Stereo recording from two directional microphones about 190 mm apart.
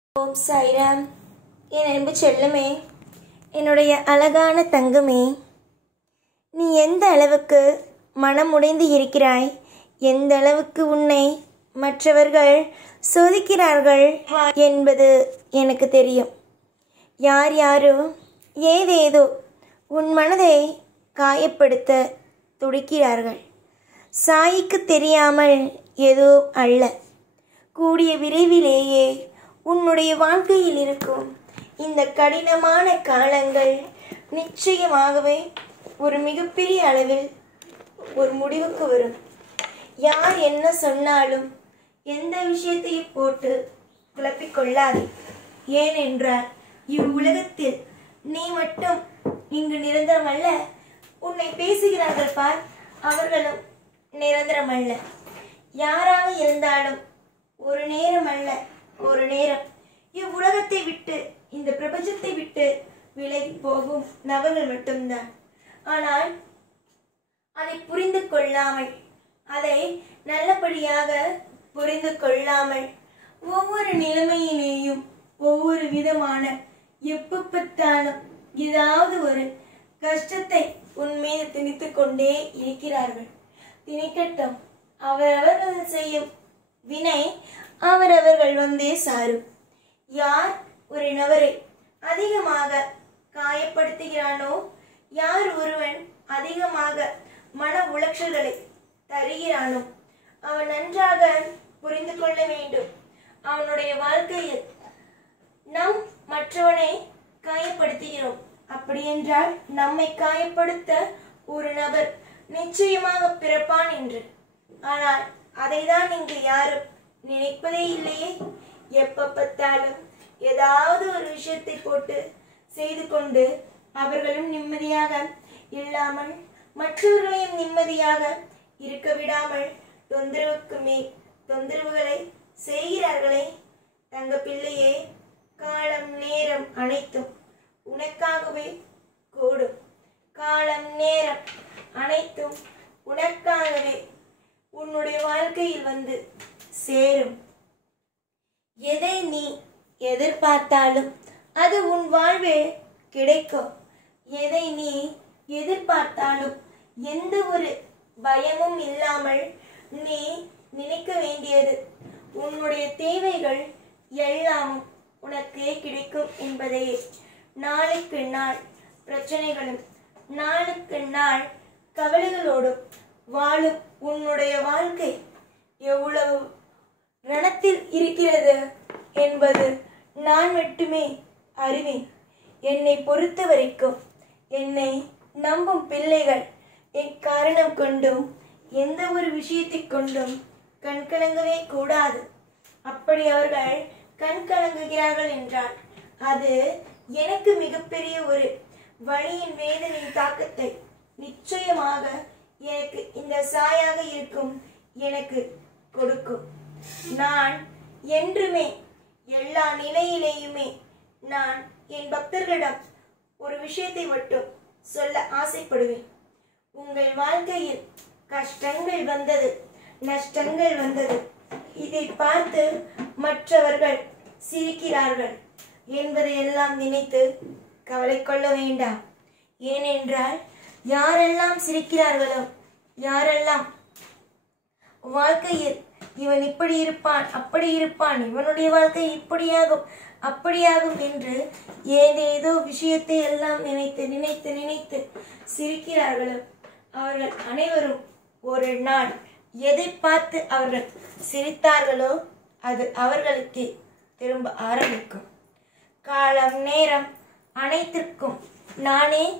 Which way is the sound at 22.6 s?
15° left (ahead or behind).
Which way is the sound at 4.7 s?
10° left (ahead or behind).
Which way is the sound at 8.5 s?
20° left (ahead or behind).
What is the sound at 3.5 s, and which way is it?
A woman's voice, centre (ahead or behind).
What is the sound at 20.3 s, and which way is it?
A woman's voice, 15° left (ahead or behind).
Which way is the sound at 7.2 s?
15° left (ahead or behind).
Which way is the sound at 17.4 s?
Centre (ahead or behind).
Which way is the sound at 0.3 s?
20° right (ahead or behind).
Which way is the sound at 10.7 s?
5° left (ahead or behind).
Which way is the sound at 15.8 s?
25° left (ahead or behind).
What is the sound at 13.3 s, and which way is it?
A woman's voice, 15° left (ahead or behind).